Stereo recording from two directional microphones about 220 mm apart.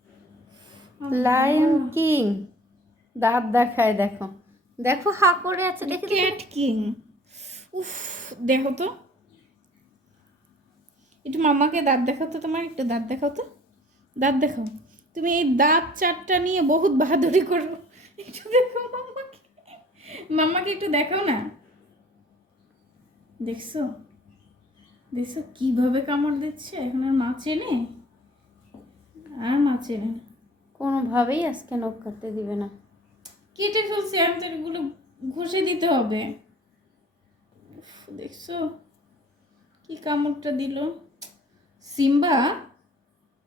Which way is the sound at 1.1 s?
10° right (ahead or behind).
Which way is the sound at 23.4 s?
25° right (ahead or behind).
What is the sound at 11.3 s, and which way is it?
A woman's voice, 35° right (ahead or behind).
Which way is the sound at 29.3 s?
20° right (ahead or behind).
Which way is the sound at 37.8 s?
20° right (ahead or behind).